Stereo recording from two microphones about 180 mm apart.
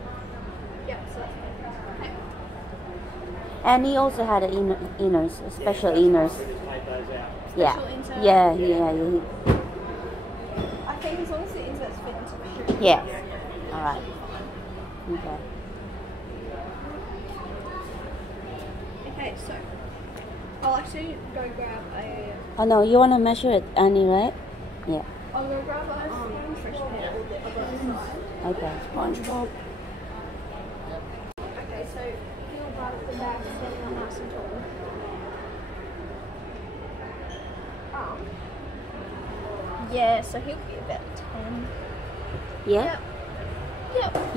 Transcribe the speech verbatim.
Yeah, so that's perfect. Okay. And he also had an inner, inners, a special yeah, inners. Yeah. Special yeah, yeah, yeah, yeah. I think as long as the inserts fit into the shoe. Yeah. yeah. All right. Okay. Okay, so I'll actually go grab a. Oh no, you want to measure it, Annie, right? Yeah. I'll go grab a um, fresh pair. Okay. SpongeBob. Okay, so feel bad at the back, standing on nice and tall. Um. Yeah, so he'll be about ten. Yeah. Yep. Yep.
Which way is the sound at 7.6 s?
15° right (ahead or behind).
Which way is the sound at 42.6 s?
Centre (ahead or behind).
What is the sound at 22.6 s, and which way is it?
A woman's voice, 20° left (ahead or behind).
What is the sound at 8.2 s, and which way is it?
A woman's voice, 5° left (ahead or behind).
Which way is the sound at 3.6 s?
5° left (ahead or behind).